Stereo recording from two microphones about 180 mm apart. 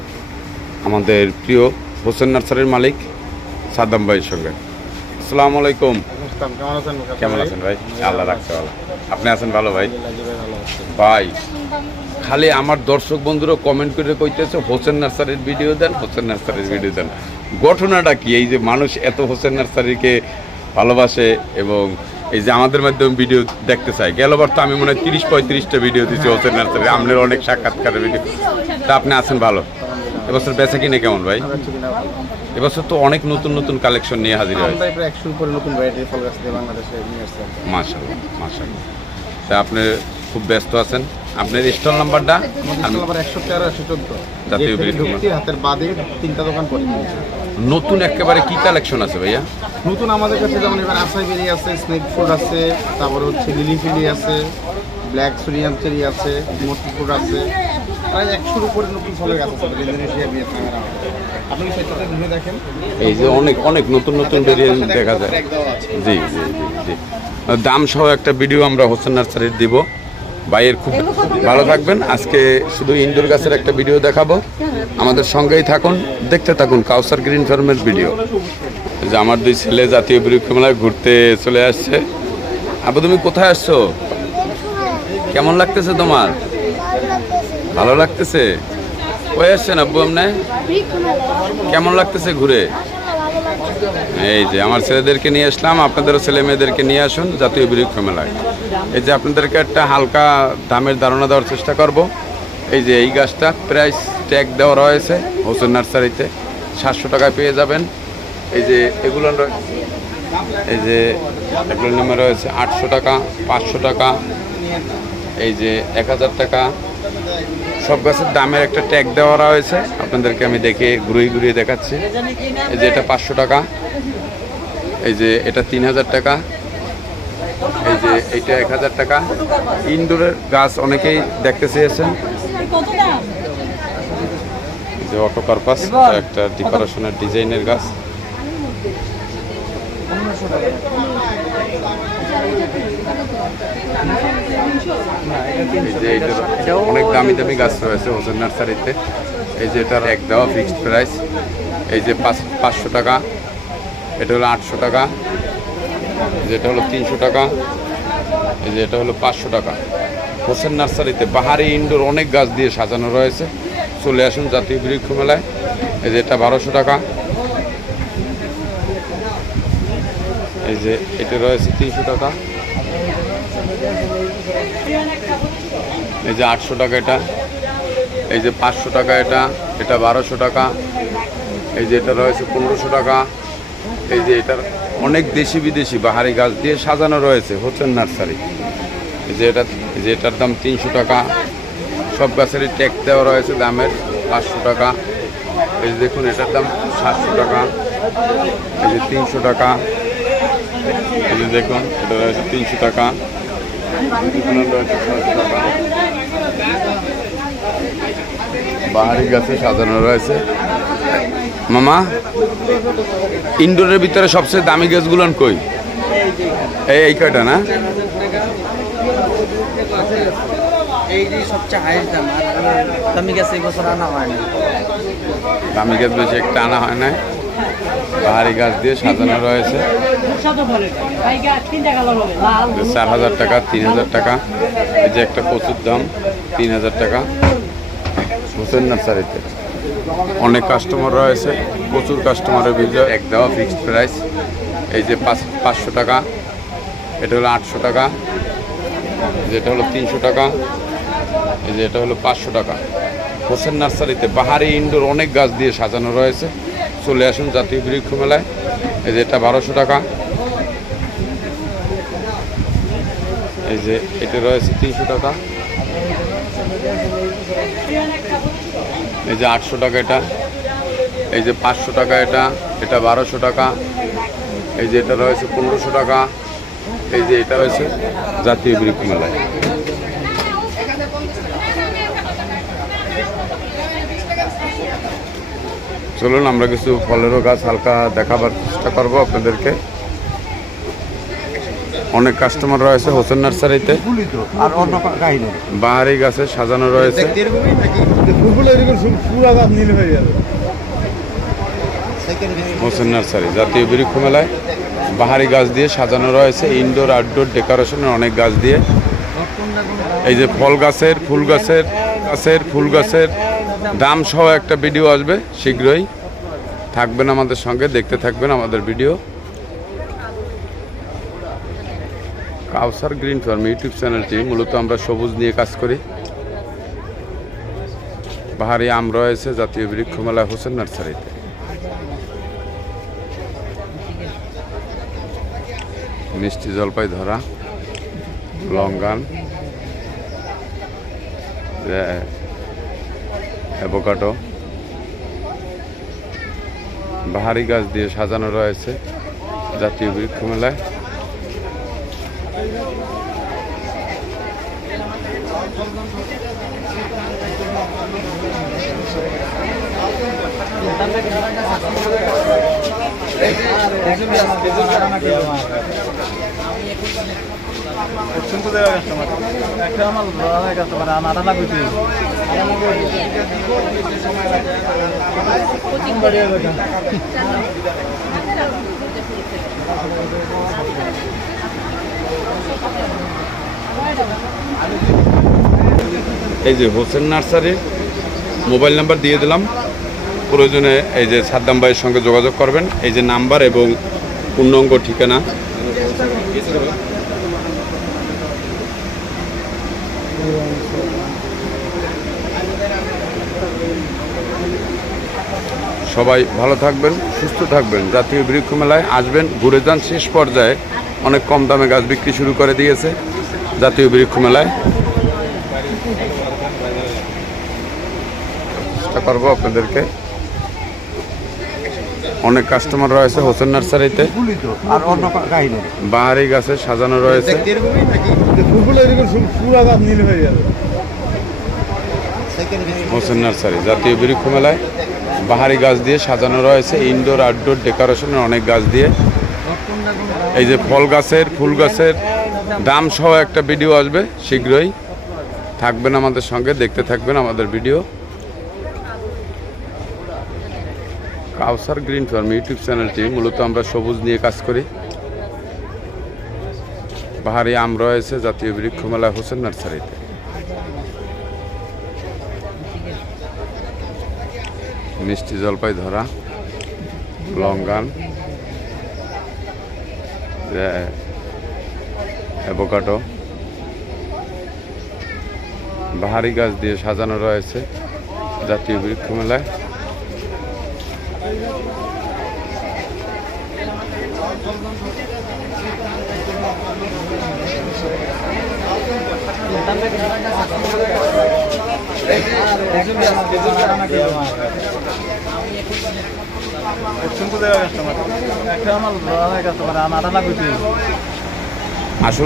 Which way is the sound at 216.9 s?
5° right (ahead or behind).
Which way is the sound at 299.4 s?
60° right (ahead or behind).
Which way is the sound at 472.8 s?
5° right (ahead or behind).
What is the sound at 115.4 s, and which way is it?
Speech, centre (ahead or behind).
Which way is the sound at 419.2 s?
15° right (ahead or behind).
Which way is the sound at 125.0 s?
Centre (ahead or behind).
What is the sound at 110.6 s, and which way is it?
Speech, 15° right (ahead or behind).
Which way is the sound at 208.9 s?
Centre (ahead or behind).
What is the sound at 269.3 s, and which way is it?
Speech, 5° right (ahead or behind).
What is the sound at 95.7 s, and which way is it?
Speech, 10° right (ahead or behind).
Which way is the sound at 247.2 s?
Centre (ahead or behind).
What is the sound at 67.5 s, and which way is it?
A man's voice, 10° left (ahead or behind).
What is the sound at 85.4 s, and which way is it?
A man's voice, 10° right (ahead or behind).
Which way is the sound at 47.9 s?
5° right (ahead or behind).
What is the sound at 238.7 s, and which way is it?
A man's voice, 15° right (ahead or behind).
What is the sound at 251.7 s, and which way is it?
Speech, 5° right (ahead or behind).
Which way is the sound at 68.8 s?
10° right (ahead or behind).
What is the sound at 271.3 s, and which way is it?
Speech, 5° right (ahead or behind).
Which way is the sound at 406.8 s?
5° right (ahead or behind).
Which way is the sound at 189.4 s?
5° right (ahead or behind).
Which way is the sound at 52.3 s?
5° right (ahead or behind).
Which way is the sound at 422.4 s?
15° right (ahead or behind).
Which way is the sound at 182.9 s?
Centre (ahead or behind).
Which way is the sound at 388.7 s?
Centre (ahead or behind).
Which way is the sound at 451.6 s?
10° left (ahead or behind).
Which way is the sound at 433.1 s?
Centre (ahead or behind).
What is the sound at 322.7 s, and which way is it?
Speech, 10° left (ahead or behind).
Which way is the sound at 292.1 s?
15° right (ahead or behind).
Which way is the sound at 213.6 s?
5° left (ahead or behind).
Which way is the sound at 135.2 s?
10° left (ahead or behind).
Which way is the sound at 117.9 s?
10° right (ahead or behind).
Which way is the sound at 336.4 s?
Centre (ahead or behind).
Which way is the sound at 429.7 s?
60° right (ahead or behind).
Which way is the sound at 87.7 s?
10° right (ahead or behind).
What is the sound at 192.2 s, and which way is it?
A man's voice, centre (ahead or behind).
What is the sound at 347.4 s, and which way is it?
Speech, 5° right (ahead or behind).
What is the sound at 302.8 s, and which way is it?
Speech, centre (ahead or behind).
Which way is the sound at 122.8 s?
Centre (ahead or behind).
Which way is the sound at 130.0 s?
10° right (ahead or behind).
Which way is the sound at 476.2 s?
10° right (ahead or behind).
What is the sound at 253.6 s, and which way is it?
Speech, 10° right (ahead or behind).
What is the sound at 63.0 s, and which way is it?
A man's voice, 20° left (ahead or behind).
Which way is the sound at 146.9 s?
Centre (ahead or behind).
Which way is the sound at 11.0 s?
Centre (ahead or behind).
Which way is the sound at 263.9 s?
Centre (ahead or behind).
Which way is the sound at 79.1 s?
5° right (ahead or behind).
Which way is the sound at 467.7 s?
Centre (ahead or behind).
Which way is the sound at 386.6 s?
Centre (ahead or behind).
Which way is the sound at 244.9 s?
Centre (ahead or behind).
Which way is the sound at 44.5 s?
5° right (ahead or behind).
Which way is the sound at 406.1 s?
Centre (ahead or behind).